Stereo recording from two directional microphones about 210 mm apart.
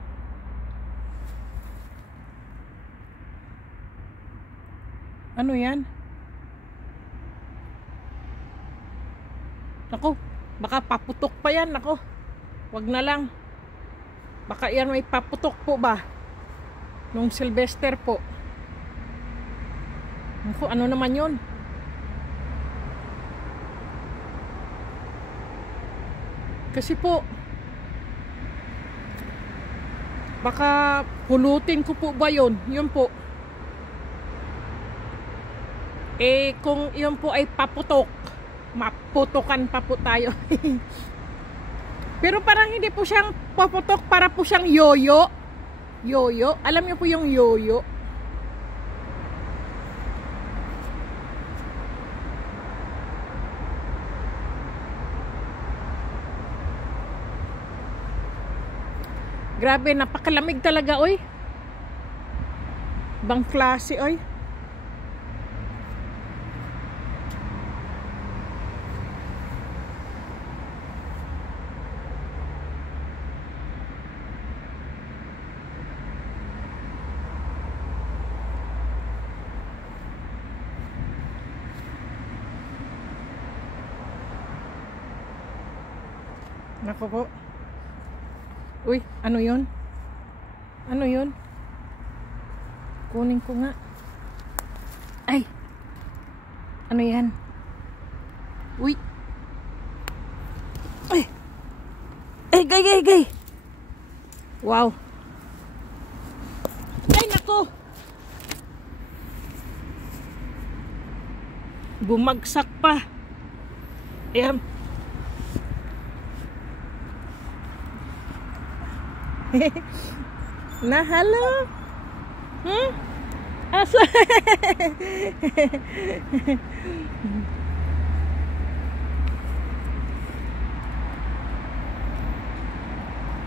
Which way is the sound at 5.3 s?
10° right (ahead or behind).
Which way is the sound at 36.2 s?
5° right (ahead or behind).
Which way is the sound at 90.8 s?
10° right (ahead or behind).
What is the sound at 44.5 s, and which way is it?
A woman's voice, 10° right (ahead or behind).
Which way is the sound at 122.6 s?
Centre (ahead or behind).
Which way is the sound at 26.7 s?
10° right (ahead or behind).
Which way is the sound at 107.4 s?
25° left (ahead or behind).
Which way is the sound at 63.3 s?
5° right (ahead or behind).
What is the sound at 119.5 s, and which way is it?
Speech, 10° right (ahead or behind).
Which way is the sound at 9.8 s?
15° right (ahead or behind).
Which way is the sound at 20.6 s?
10° right (ahead or behind).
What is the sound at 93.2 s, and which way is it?
Speech, 15° right (ahead or behind).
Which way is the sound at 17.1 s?
10° right (ahead or behind).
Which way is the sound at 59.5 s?
10° right (ahead or behind).